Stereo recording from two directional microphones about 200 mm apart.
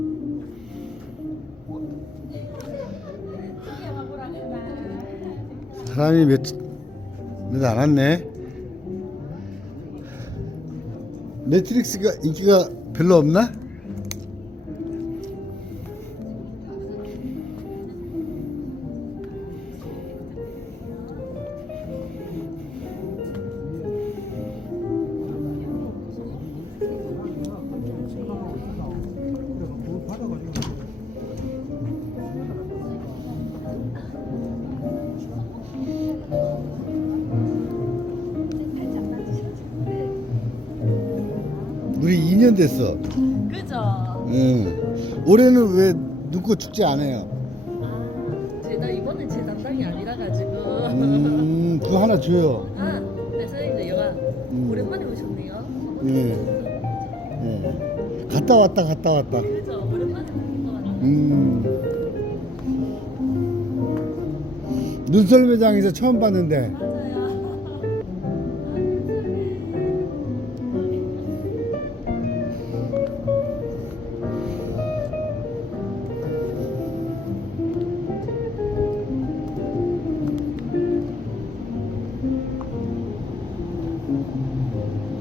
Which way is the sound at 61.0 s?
50° right (ahead or behind).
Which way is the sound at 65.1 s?
40° right (ahead or behind).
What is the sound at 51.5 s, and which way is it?
Music, 40° right (ahead or behind).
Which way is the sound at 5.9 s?
5° left (ahead or behind).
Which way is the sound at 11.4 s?
25° right (ahead or behind).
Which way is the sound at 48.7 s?
45° right (ahead or behind).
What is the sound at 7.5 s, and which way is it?
Speech, centre (ahead or behind).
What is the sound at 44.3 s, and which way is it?
A man's voice, 35° right (ahead or behind).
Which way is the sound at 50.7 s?
55° right (ahead or behind).